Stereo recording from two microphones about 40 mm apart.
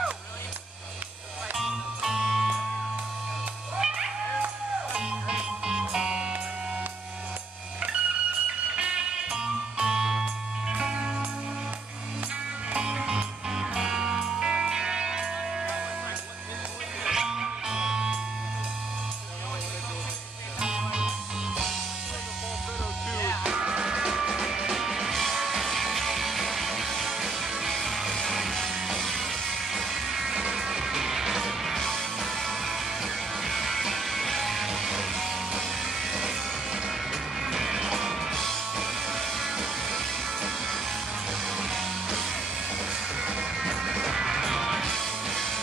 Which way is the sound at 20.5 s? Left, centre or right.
Centre.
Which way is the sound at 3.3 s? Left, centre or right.
Centre.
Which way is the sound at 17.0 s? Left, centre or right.
Centre.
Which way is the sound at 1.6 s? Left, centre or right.
Centre.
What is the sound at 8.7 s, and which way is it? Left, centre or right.
Music, right.